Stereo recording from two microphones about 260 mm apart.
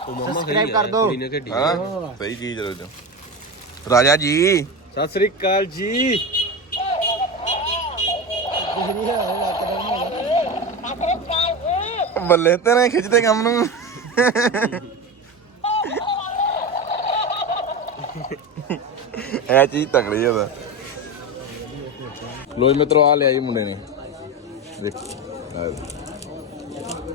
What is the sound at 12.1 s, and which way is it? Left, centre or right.
Speech, centre.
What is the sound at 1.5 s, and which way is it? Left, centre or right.
Speech, centre.